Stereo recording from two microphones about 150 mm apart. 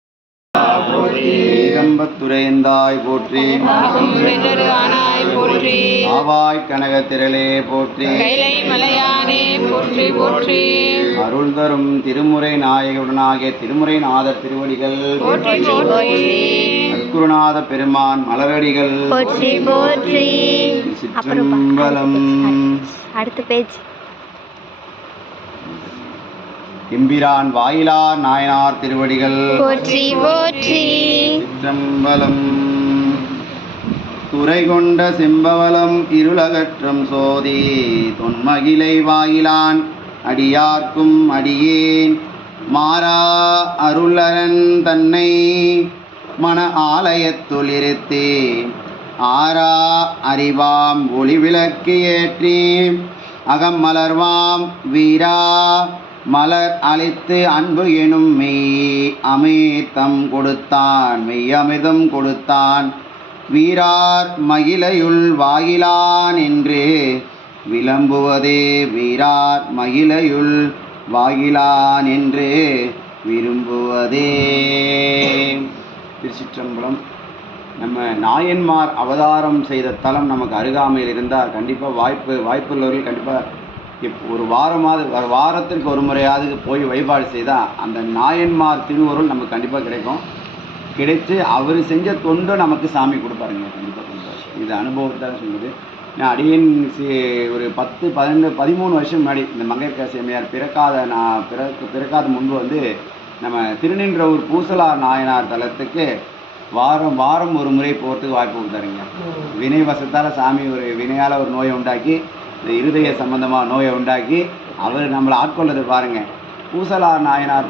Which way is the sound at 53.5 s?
5° left (ahead or behind).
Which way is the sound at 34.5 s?
5° left (ahead or behind).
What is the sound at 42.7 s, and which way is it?
Speech, 5° left (ahead or behind).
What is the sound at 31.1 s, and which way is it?
Child singing, 15° left (ahead or behind).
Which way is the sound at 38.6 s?
10° left (ahead or behind).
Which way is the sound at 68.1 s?
15° left (ahead or behind).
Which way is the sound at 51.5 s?
30° left (ahead or behind).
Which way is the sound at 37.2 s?
Centre (ahead or behind).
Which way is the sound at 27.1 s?
5° left (ahead or behind).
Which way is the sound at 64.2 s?
10° left (ahead or behind).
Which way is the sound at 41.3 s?
5° left (ahead or behind).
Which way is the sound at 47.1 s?
5° left (ahead or behind).